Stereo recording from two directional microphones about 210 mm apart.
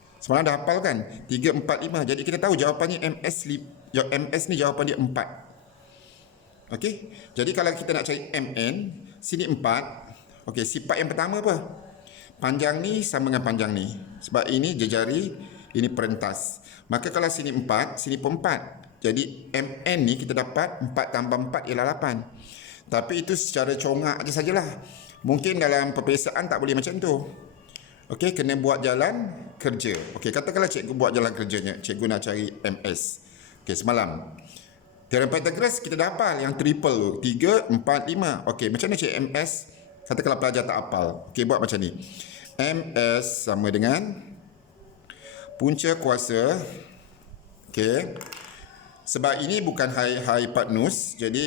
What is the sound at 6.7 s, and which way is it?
A man's voice, 60° left (ahead or behind).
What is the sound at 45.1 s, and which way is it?
Speech, 60° left (ahead or behind).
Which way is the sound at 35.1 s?
55° left (ahead or behind).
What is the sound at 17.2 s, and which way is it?
Speech, 60° left (ahead or behind).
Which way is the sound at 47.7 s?
60° left (ahead or behind).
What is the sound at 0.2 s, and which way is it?
A man's voice, 60° left (ahead or behind).